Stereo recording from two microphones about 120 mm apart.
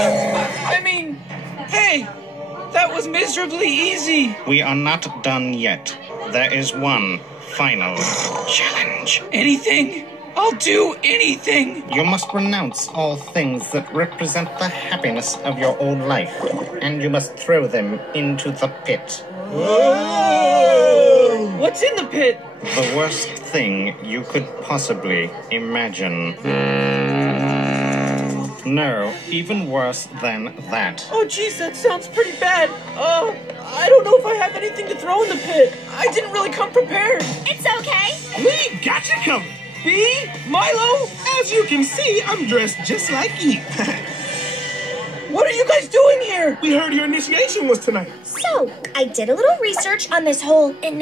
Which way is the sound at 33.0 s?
15° right (ahead or behind).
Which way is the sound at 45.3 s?
Centre (ahead or behind).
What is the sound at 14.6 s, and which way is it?
A woman's voice, centre (ahead or behind).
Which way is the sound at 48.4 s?
Centre (ahead or behind).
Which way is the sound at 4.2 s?
20° left (ahead or behind).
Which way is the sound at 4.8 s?
5° right (ahead or behind).